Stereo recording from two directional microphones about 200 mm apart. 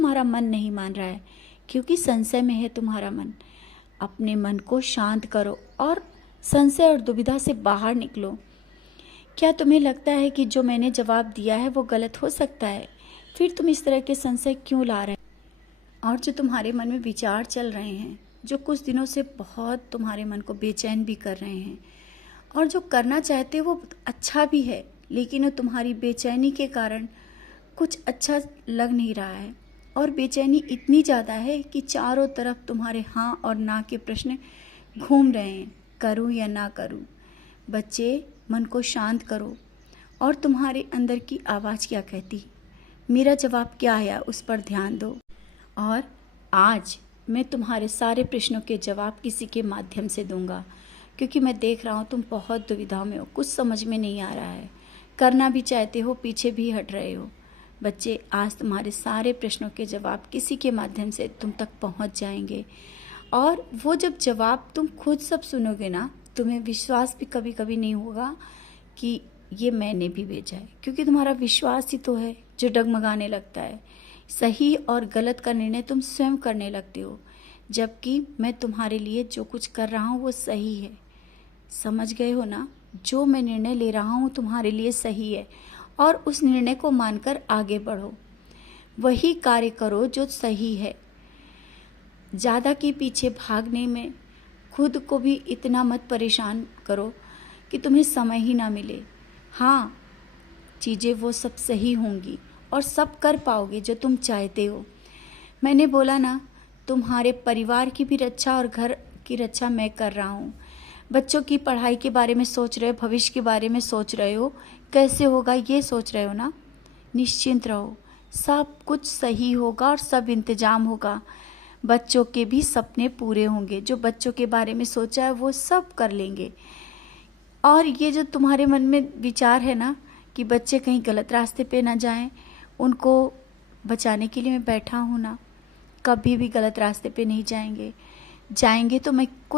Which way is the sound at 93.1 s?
35° left (ahead or behind).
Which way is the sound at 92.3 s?
35° left (ahead or behind).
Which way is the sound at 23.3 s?
40° left (ahead or behind).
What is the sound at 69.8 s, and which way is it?
Speech, 40° left (ahead or behind).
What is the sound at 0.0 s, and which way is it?
A woman's voice, 30° left (ahead or behind).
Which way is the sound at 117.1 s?
30° left (ahead or behind).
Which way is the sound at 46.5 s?
35° left (ahead or behind).